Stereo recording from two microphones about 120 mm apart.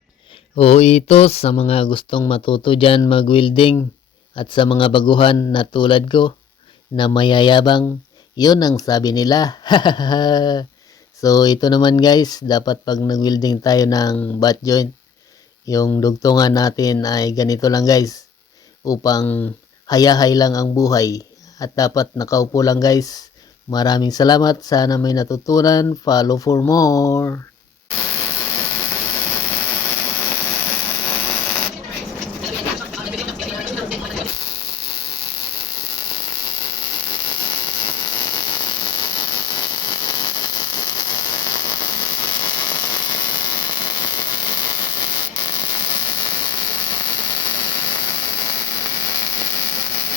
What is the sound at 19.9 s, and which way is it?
Speech, 30° left (ahead or behind).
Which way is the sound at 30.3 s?
15° left (ahead or behind).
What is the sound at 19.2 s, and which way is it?
Speech, 15° left (ahead or behind).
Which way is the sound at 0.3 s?
50° left (ahead or behind).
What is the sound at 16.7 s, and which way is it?
Speech, 30° left (ahead or behind).